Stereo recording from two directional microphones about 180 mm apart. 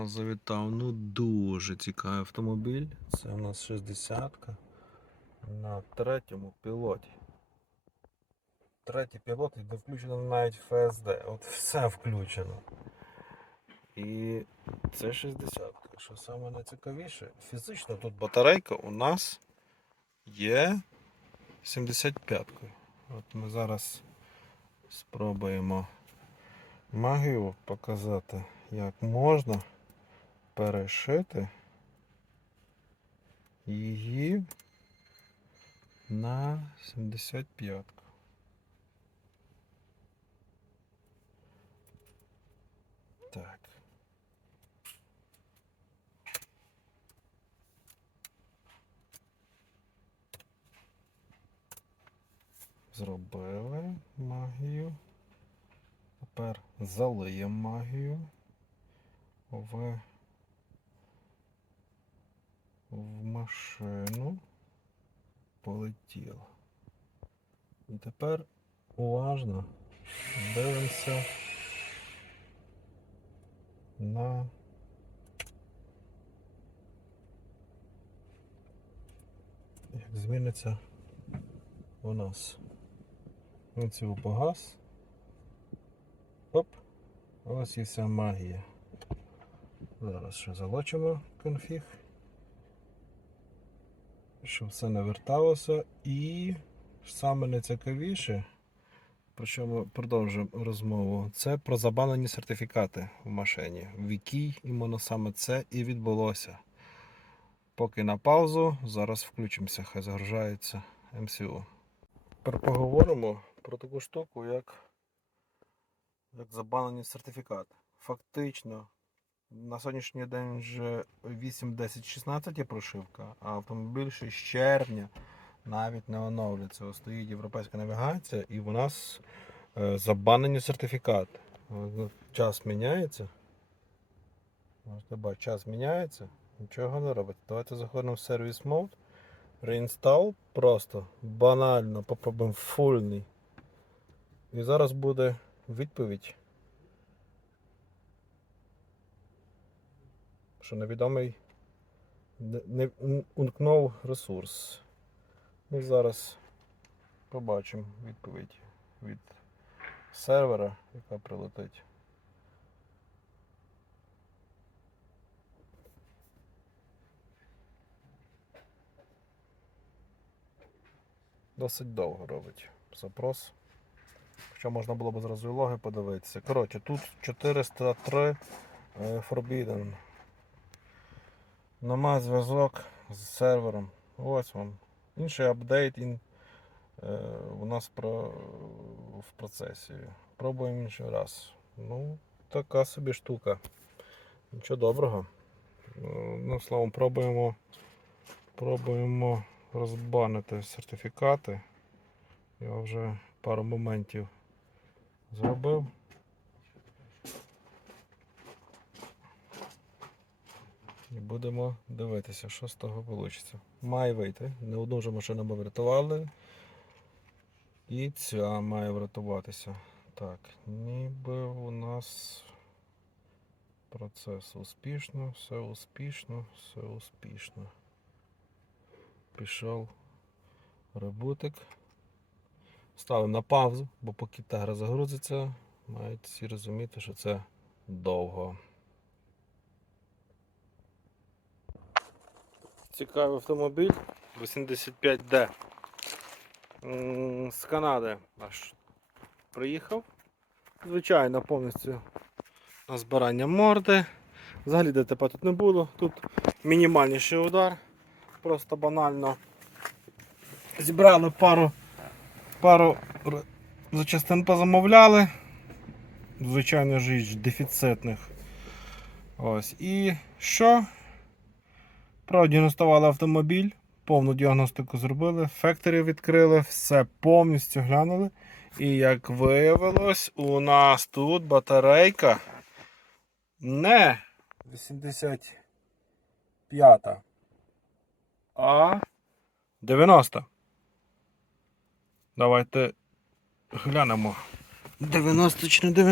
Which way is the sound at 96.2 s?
Centre (ahead or behind).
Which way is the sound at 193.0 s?
15° right (ahead or behind).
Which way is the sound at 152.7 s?
15° right (ahead or behind).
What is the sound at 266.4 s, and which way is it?
Speech, 10° right (ahead or behind).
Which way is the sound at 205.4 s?
Centre (ahead or behind).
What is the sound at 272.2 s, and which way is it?
Speech, 5° right (ahead or behind).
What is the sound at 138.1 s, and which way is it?
Speech, 5° right (ahead or behind).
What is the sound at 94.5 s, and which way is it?
Speech, 15° left (ahead or behind).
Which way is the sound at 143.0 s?
30° right (ahead or behind).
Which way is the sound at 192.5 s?
Centre (ahead or behind).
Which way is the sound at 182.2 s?
10° right (ahead or behind).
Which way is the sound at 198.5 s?
Centre (ahead or behind).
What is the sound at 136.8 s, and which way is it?
Speech, 15° right (ahead or behind).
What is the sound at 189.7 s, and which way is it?
Speech, centre (ahead or behind).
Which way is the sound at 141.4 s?
35° right (ahead or behind).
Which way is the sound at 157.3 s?
15° right (ahead or behind).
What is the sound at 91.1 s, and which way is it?
Speech, 15° left (ahead or behind).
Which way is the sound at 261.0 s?
15° right (ahead or behind).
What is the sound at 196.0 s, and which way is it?
Speech, centre (ahead or behind).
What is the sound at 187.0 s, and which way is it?
Speech, centre (ahead or behind).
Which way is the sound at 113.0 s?
Centre (ahead or behind).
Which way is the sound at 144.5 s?
30° right (ahead or behind).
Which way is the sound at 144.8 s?
20° right (ahead or behind).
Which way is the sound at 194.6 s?
35° right (ahead or behind).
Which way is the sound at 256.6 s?
10° right (ahead or behind).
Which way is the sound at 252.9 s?
Centre (ahead or behind).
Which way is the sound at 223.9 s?
5° left (ahead or behind).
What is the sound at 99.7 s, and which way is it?
Speech, centre (ahead or behind).